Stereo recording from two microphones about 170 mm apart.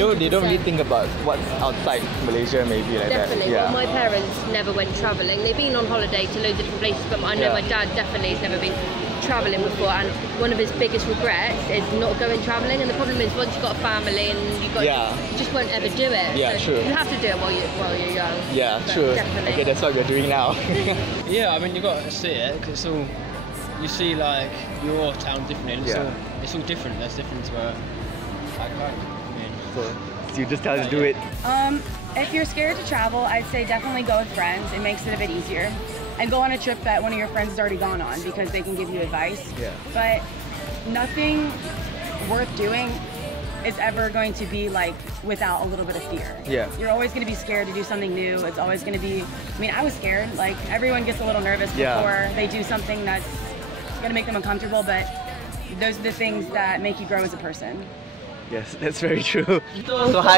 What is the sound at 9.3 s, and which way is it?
Speech, 10° right (ahead or behind).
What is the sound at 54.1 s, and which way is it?
Speech, 70° right (ahead or behind).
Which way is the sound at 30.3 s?
10° left (ahead or behind).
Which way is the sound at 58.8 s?
5° left (ahead or behind).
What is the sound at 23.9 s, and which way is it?
Speech, 45° right (ahead or behind).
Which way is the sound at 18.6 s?
35° right (ahead or behind).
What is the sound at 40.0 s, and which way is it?
Speech, 60° right (ahead or behind).